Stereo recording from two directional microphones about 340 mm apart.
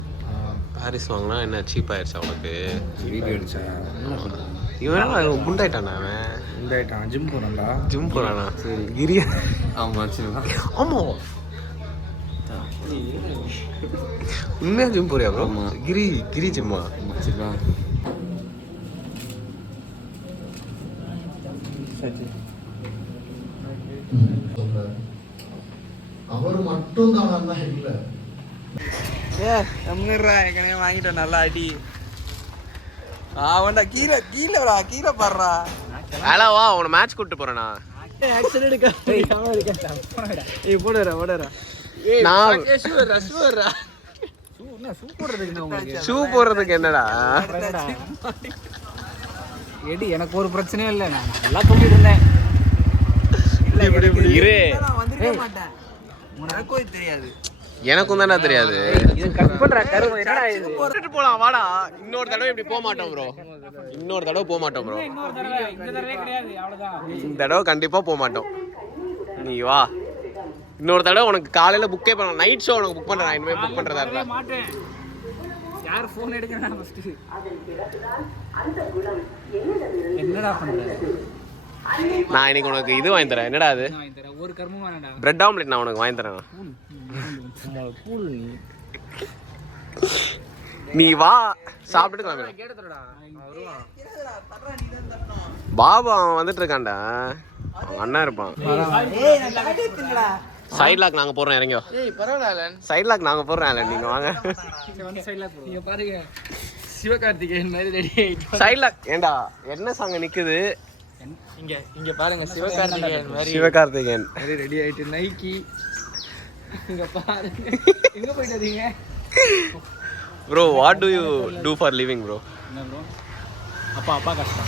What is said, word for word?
Paris வாங்கினா என்ன cheap ஆயிடுச்சா உனக்கு? வீடியோ அடிச்சா இவன் குண்டாயிட்டானா? அவன் குண்டாயிட்டான். ஜிம் போறான்டா. ஜிம் போறானா? சரி கிரியா. ஆமா சரி. ஆமா உண்மையா ஜிம் போறியா ப்ரோ? கிரி கிரி ஜிம்மா? சரிடா. அவர் மட்டும் தானா இல்ல. ஏ நம்மறா ஏகனே வாங்கிட்ட நல்லா அடி. ஆவண்டா கீழ கீழடா கீழ பாறடா. அல வா உன மேட்ச் கூட்டி போறேனா. ஆக்சன் எடுக்க காம இருக்கடா. போடா. ஏய் போடறா போடறா. ஏய் நான் ஷூ ரஷ்வரா. ஷூ என்ன ஷூ போடுறதுக்கு என்ன உங்களுக்கு? ஷூ போடுறதுக்கு என்னடா? எடி எனக்கு ஒரு பிரச்சனையும் இல்ல. நான் நல்லா தூங்கிட்டு இருந்தேன். இல்ல இரு. நான் வந்திருக்க மாட்டேன். உனக்கு தெரியாது. எனக்கும் தானே தெரியாது. இது கட் பண்ற கரும என்னடா இது? போட்டுட்டு போலாம் வாடா. இன்னொரு தடவை இப்படி போக மாட்டோம் ப்ரோ. இன்னொரு தடவை போக மாட்டோம் ப்ரோ. இன்னொரு தடவை இந்த தடவை கிடையாது அவ்வளவுதான். இந்த தடவை கண்டிப்பா போக மாட்டோம். நீ வா. இன்னொரு தடவை உனக்கு காலையில புக்கே பண்ண நைட் ஷோ உனக்கு புக் பண்றேன். நான் இனிமே புக் பண்றதா இல்ல. மாட்டேன். யார் ஃபோன் எடுக்கறா ஃபர்ஸ்ட்? என்னடா பண்ற? நான் இன்னைக்கு உனக்கு இது வாங்கி தரேன். என்னடா அது? வாங்கி தரேன். ஒரு கர்மம் வேணாடா. பிரெட் ஆம்லெட் நான் உனக்கு வாங்கி தரேன். கூல் நீ நீ வா சாப்பிட்டு கிளம்பு. கேட்ட தரடா. வருவா. பாபா அவன் வந்துட்டு இருக்கான்டா. அண்ணா இருப்பான். ஏய் நான் லாக் எடுத்துடா. சைடு லாக் நாங்க போறோம் இறங்கியோ. ஏய் பரவாயில்லை. சைடு லாக் நாங்க போறோம் இல்ல நீங்க வாங்க. சரி வந்து சைடு லாக் நீங்க பாருங்க. சிவகார்த்திகேயன் மாதிரி ரெடி ஆயிட்டு. சைடு லாக் ஏண்டா என்ன சாங்க நிக்குது? இங்க இங்க பாருங்க சிவகார்த்திகேயன் மாதிரி. சிவகார்த்திகேயன் மாதிரி ரெடி ஆயிட்டு நைக்கி. இங்க பாருங்க. எங்க போயிட்டு இருக்கீங்க? Bro, what do you do for living bro? என்ன bro? அப்பா அப்பா கஷ்டம்.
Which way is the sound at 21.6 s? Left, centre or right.
Centre.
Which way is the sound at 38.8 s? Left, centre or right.
Right.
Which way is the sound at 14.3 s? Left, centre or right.
Centre.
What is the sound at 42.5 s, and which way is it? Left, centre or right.
Speech, centre.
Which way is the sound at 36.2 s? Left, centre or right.
Centre.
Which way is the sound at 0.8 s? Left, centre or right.
Centre.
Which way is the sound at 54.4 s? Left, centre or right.
Left.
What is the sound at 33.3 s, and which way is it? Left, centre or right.
Speech, centre.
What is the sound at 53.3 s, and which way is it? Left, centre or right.
Vehicle, centre.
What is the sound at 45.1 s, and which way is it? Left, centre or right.
Speech, centre.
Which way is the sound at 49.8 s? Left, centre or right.
Centre.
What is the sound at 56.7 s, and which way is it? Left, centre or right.
Speech, left.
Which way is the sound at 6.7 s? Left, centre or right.
Left.